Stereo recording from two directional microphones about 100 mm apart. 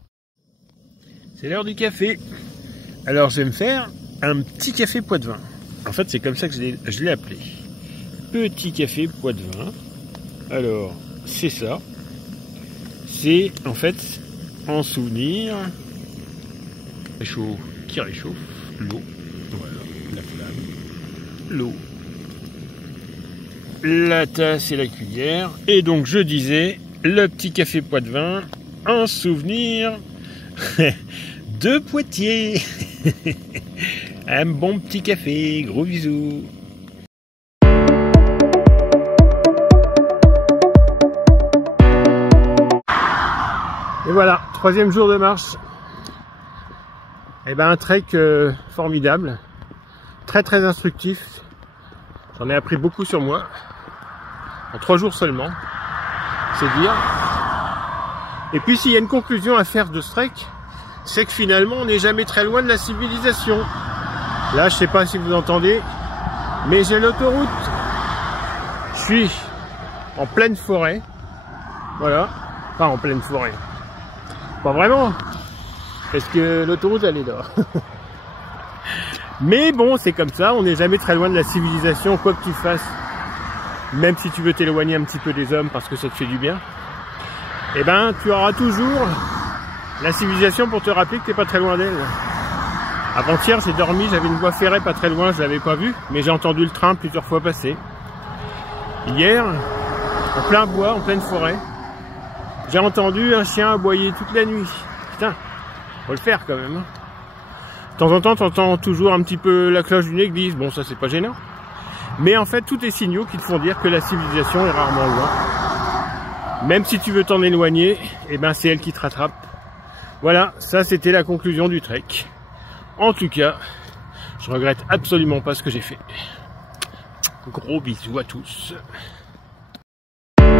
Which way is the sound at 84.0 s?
25° right (ahead or behind).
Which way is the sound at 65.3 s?
35° right (ahead or behind).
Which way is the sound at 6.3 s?
30° right (ahead or behind).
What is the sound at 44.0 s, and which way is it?
Speech, 25° right (ahead or behind).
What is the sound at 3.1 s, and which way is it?
Speech, 35° right (ahead or behind).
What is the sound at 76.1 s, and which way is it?
Speech, 35° right (ahead or behind).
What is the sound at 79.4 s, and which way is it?
Speech, 15° right (ahead or behind).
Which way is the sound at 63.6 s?
5° left (ahead or behind).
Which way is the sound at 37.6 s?
10° left (ahead or behind).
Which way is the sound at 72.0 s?
35° right (ahead or behind).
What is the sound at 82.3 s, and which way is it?
Speech, 30° left (ahead or behind).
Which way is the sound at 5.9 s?
45° right (ahead or behind).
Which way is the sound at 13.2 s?
10° right (ahead or behind).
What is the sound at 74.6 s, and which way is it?
Speech, 20° right (ahead or behind).